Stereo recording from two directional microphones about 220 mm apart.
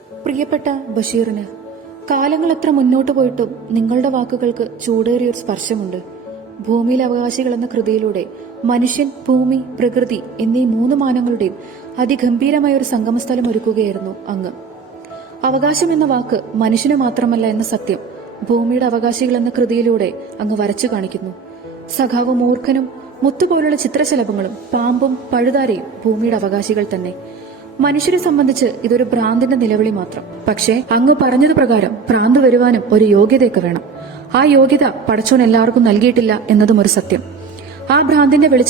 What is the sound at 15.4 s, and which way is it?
A woman's voice, 45° right (ahead or behind).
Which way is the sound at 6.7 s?
35° right (ahead or behind).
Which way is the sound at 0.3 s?
35° right (ahead or behind).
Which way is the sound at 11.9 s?
35° right (ahead or behind).